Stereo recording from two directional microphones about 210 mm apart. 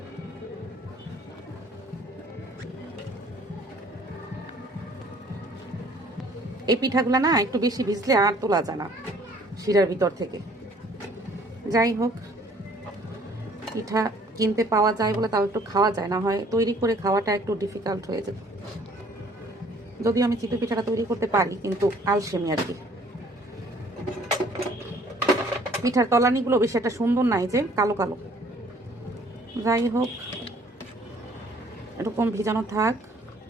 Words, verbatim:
এই পিঠাগুলো না একটু বেশি ভিজলে আর তোলা যায় না শিরার ভিতর থেকে। যাই হোক, পিঠা কিনতে পাওয়া যায় বলে তাও একটু খাওয়া যায়, না হয় তৈরি করে খাওয়াটা একটু ডিফিকাল্ট হয়ে যেত। যদিও আমি চিতই পিঠাটা তৈরি করতে পারি, কিন্তু আলসেমি আর কি। পিঠার তলানিগুলো বেশি একটা সুন্দর নাই, যে কালো কালো। যাই হোক, এরকম ভিজানো থাক।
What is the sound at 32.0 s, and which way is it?
Speech, 15° right (ahead or behind).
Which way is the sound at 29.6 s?
15° right (ahead or behind).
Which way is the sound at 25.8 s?
15° right (ahead or behind).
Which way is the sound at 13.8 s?
15° right (ahead or behind).